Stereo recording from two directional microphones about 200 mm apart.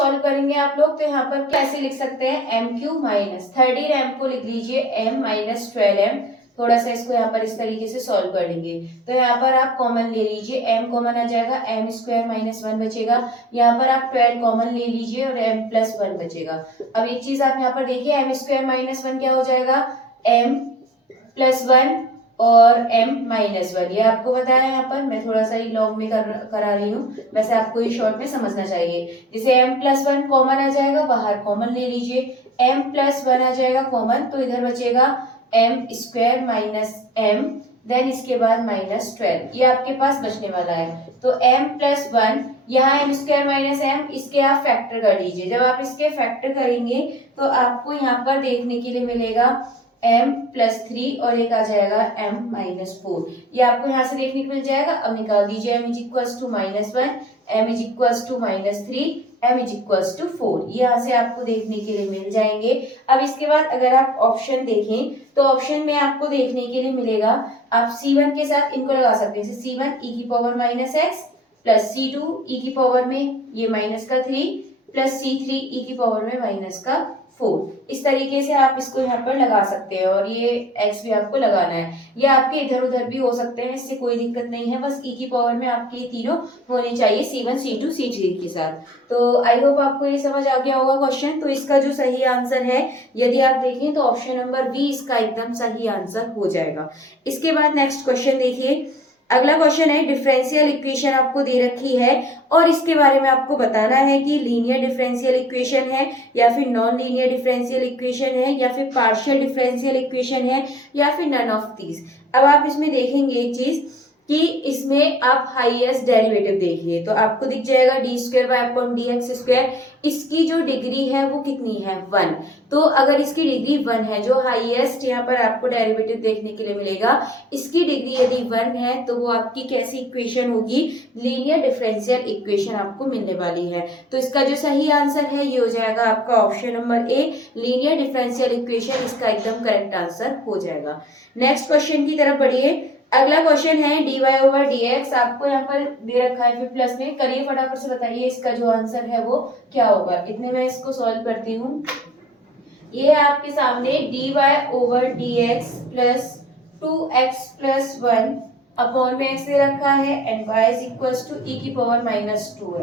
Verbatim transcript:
Solve करेंगे आप लोग तो यहाँ पर कैसे लिख सकते हैं, M Q minus thirteen M को लिख लीजिए एम माइनस ट्वेल्व एम। थोड़ा सा इसको यहाँ पर इस तरीके से सॉल्व कर लेंगे तो यहाँ पर आप कॉमन ले लीजिए, एम कॉमन आ जाएगा, एम स्क्वायर माइनस वन बचेगा। यहाँ पर आप ट्वेल्व कॉमन ले लीजिए और एम प्लस वन बचेगा। अब एक चीज आप यहाँ पर देखिए, एम स्क्वायर माइनस वन क्या हो जाएगा, एम प्लस वन और m माइनस वन, ये आपको बताया यहाँ पर, मैं थोड़ा सा ही लॉग में कर, करा रही हूँ, वैसे आपको ये शॉर्ट में समझना चाहिए। जिसे m प्लस वन कॉमन आ जाएगा, बाहर कॉमन ले लीजिए, m प्लस वन आ जाएगा कॉमन, तो इधर बचेगा m square minus m, then इसके बाद माइनस ट्वेल्व, ये आपके पास बचने वाला है। तो m प्लस वन, यहाँ एम स्क्वायर माइनस एम, इसके आप फैक्टर कर लीजिए। जब आप इसके फैक्टर करेंगे तो आपको यहाँ पर देखने के लिए मिलेगा m प्लस थ्री और एक आ जाएगा m माइनस फोर, ये आपको यहाँ से देखने को मिल जाएगा। अब निकाल दीजिए, m is equals to minus one, m is equals to minus three, m is equals to four, यहाँ से आपको देखने के लिए मिल जाएंगे। अब इसके बाद अगर आप ऑप्शन देखें तो ऑप्शन में आपको देखने के लिए मिलेगा, आप सी वन के साथ इनको लगा सकते हैं, जैसे सी वन ई की power minus x plus C to ई की पावर में ये माइनस का थ्री प्लस सी थ्री ई की पावर में माइनस का फोर, इस तरीके से आप इसको यहाँ पर लगा सकते हैं और ये x भी आपको लगाना है। ये आपके इधर उधर भी हो सकते हैं, इससे कोई दिक्कत नहीं है, बस e की पावर में आपके ये तीनों होने चाहिए, सी one C to C three के साथ। तो आई होप आपको ये समझ आ गया होगा क्वेश्चन। तो इसका जो सही आंसर है, यदि आप देखें तो ऑप्शन नंबर बी इसका एकदम सही आंसर हो जाएगा। इसके बाद नेक्स्ट क्वेश्चन देखिए, अगला क्वेश्चन है, डिफरेंशियल इक्वेशन आपको दे रखी है और इसके बारे में आपको बताना है कि लीनियर डिफरेंशियल इक्वेशन है या फिर नॉन लीनियर डिफरेंशियल इक्वेशन है या फिर पार्शियल डिफरेंशियल इक्वेशन है या फिर नन ऑफ दीज। अब आप इसमें देखेंगे एक चीज कि इसमें आप हाईएस्ट डेरिवेटिव देखिए तो आपको दिख जाएगा D square by upon D x square, इसकी जो डिग्री है वो कितनी है, वन। तो अगर इसकी डिग्री वन है, जो हाईएस्ट यहाँ पर आपको डेरिवेटिव देखने के लिए मिलेगा, इसकी डिग्री यदि वन है तो वो आपकी कैसी इक्वेशन होगी, लीनियर डिफरेंशियल इक्वेशन आपको मिलने वाली है। तो इसका जो सही आंसर है ये हो जाएगा आपका option number A, linear differential equation इसका एकदम करेक्ट आंसर हो जाएगा। नेक्स्ट क्वेश्चन की तरफ बढ़िए। अगला क्वेश्चन है D Y over D x, आपको यहाँ पर दे रखा है फिर प्लस में, करिए फटाफट से बताइए इसका जो आंसर है वो क्या होगा। इतने मैं इसको सॉल्व करती हूँ। ये आपके सामने D Y over D x plus two x plus one upon में एक्स दे रखा है and Y is equals to ई की पावर माइनस टू है।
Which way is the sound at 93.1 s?
20° left (ahead or behind).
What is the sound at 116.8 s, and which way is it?
A woman's voice, 15° left (ahead or behind).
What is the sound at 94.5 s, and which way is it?
A woman's voice, 20° left (ahead or behind).